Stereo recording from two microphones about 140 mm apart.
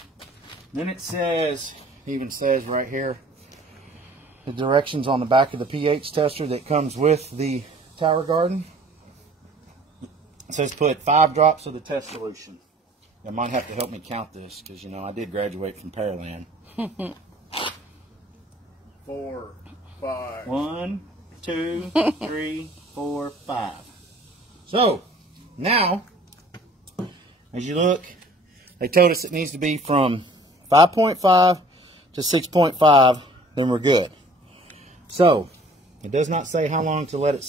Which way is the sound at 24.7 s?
45° right (ahead or behind).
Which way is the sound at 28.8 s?
90° right.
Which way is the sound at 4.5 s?
35° right (ahead or behind).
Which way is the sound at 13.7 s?
50° right (ahead or behind).